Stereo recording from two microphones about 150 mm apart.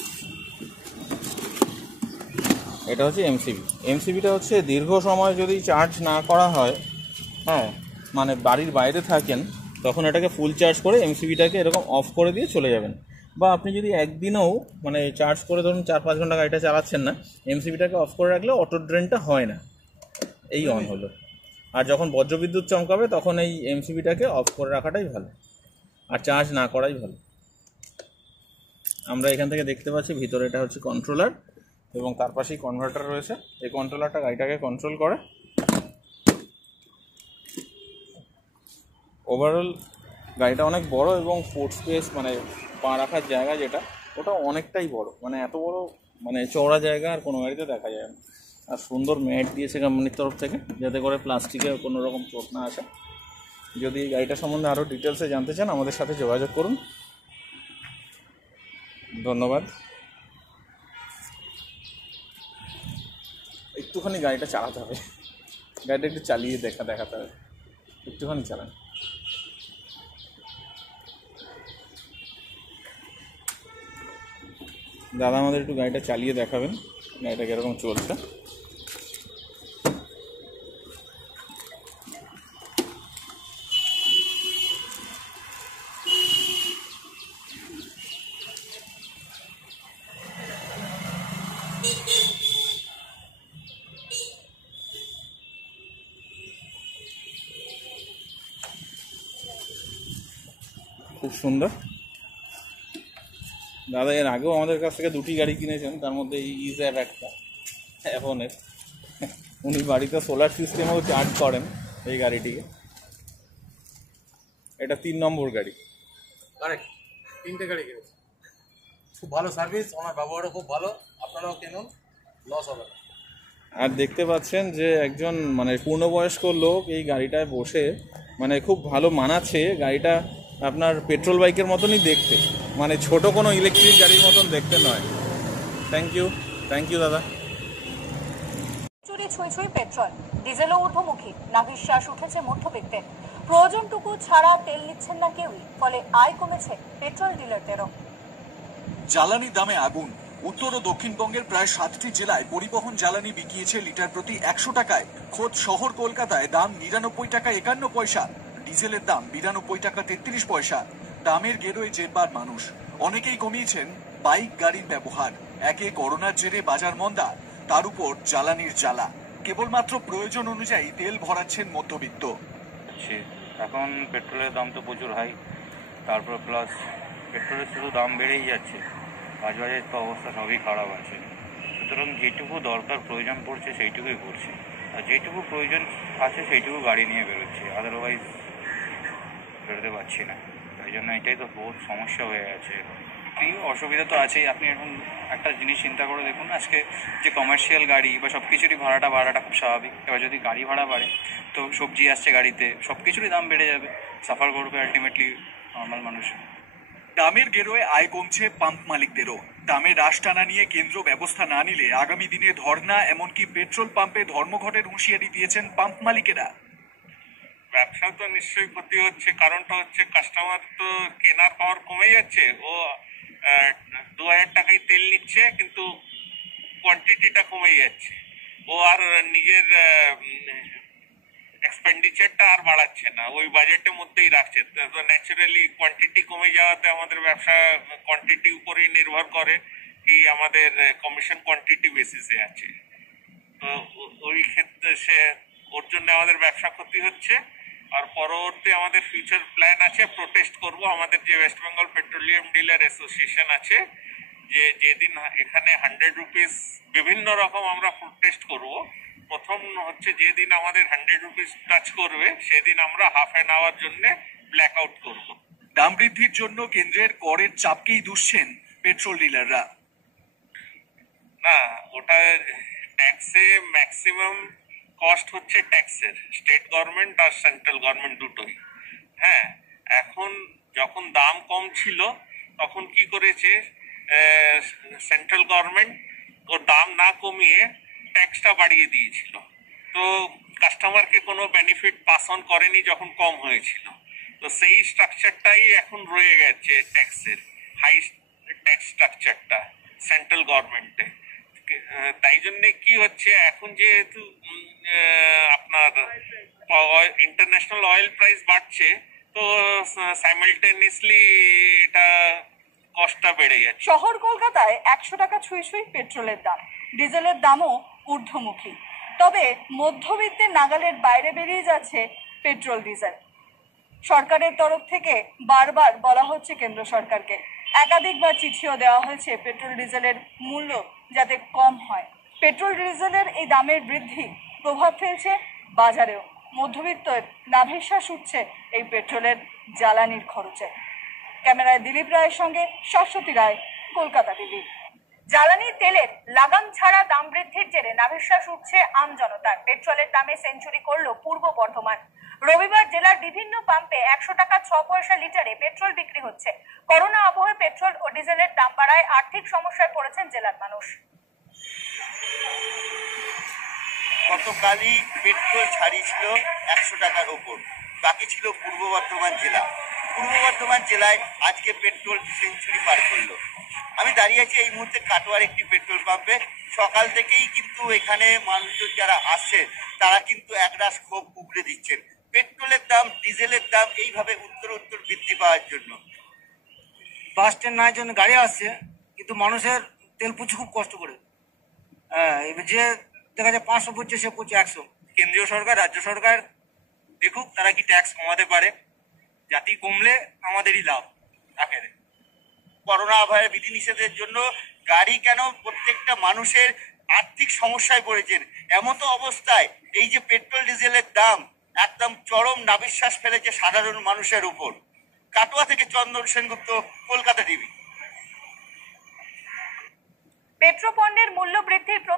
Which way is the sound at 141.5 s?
40° right (ahead or behind).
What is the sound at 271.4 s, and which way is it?
Speech, 25° right (ahead or behind).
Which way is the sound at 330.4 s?
35° right (ahead or behind).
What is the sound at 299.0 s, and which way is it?
Speech, 30° right (ahead or behind).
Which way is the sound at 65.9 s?
Centre (ahead or behind).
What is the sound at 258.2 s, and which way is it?
A man's voice, 25° right (ahead or behind).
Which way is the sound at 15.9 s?
Centre (ahead or behind).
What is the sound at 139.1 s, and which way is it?
Speech, 35° right (ahead or behind).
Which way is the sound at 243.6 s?
30° right (ahead or behind).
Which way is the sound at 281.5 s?
30° right (ahead or behind).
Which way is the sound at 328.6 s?
30° right (ahead or behind).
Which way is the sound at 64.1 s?
5° left (ahead or behind).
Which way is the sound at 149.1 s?
35° right (ahead or behind).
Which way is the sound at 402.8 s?
35° right (ahead or behind).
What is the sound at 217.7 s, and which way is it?
A man's voice, 20° right (ahead or behind).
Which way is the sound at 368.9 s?
25° right (ahead or behind).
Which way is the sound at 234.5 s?
25° right (ahead or behind).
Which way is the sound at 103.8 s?
Centre (ahead or behind).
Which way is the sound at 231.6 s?
20° right (ahead or behind).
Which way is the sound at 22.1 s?
10° right (ahead or behind).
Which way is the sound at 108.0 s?
Centre (ahead or behind).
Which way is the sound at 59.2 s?
5° left (ahead or behind).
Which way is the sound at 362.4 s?
40° right (ahead or behind).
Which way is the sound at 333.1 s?
35° right (ahead or behind).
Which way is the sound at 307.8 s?
30° right (ahead or behind).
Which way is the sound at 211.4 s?
20° right (ahead or behind).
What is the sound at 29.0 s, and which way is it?
Speech, 5° right (ahead or behind).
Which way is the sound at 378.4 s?
35° right (ahead or behind).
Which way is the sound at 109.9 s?
10° left (ahead or behind).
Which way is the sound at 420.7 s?
30° right (ahead or behind).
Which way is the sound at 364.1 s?
20° right (ahead or behind).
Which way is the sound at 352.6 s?
30° right (ahead or behind).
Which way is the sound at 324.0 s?
30° right (ahead or behind).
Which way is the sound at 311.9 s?
30° right (ahead or behind).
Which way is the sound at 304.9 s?
30° right (ahead or behind).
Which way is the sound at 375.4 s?
30° right (ahead or behind).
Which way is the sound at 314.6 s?
25° right (ahead or behind).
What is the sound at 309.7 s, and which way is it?
A woman's voice, 25° right (ahead or behind).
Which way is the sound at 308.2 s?
20° right (ahead or behind).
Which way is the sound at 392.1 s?
30° right (ahead or behind).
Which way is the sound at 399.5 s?
35° right (ahead or behind).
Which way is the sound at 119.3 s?
15° left (ahead or behind).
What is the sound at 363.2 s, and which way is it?
Radio, 20° right (ahead or behind).